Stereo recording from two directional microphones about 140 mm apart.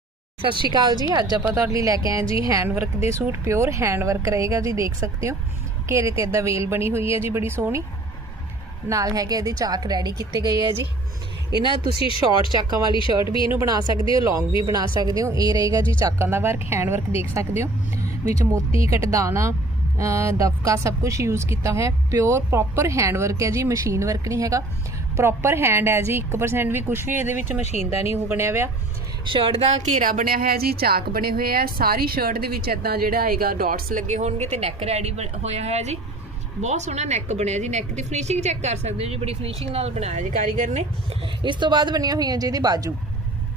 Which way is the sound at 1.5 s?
20° right (ahead or behind).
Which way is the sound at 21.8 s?
20° right (ahead or behind).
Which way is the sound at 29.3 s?
40° right (ahead or behind).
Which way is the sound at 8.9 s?
25° right (ahead or behind).